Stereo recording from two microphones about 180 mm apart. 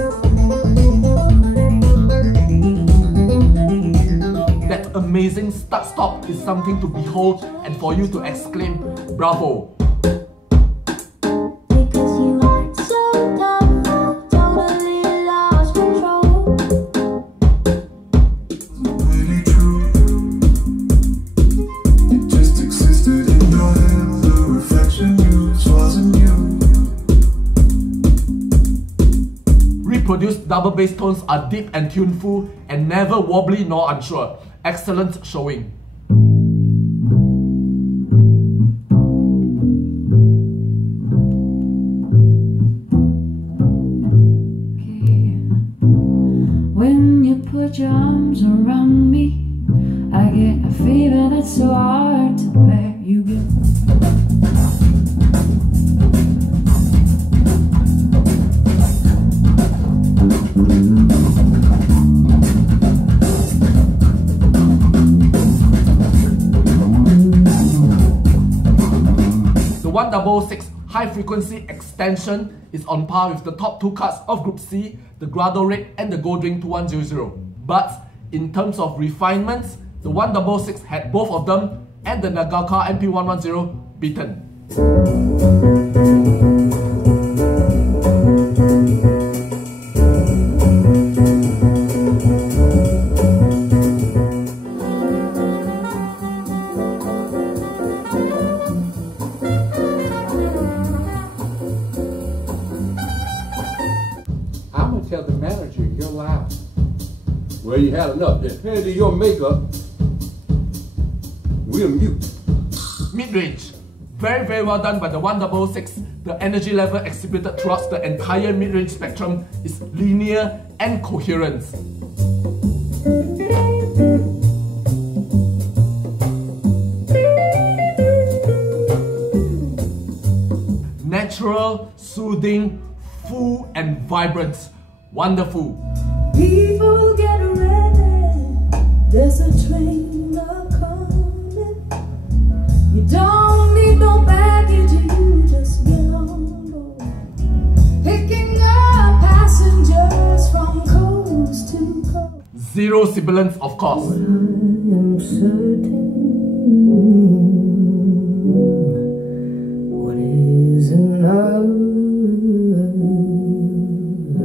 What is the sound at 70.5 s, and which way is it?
Speech, centre (ahead or behind).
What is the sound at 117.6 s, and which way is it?
Speech, centre (ahead or behind).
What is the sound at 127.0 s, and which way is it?
Music, 50° right (ahead or behind).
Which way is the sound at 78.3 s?
Centre (ahead or behind).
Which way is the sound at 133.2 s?
Centre (ahead or behind).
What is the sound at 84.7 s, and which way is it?
Music, 45° left (ahead or behind).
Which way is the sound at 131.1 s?
Centre (ahead or behind).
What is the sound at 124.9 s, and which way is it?
Music, 25° right (ahead or behind).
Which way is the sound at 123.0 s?
55° right (ahead or behind).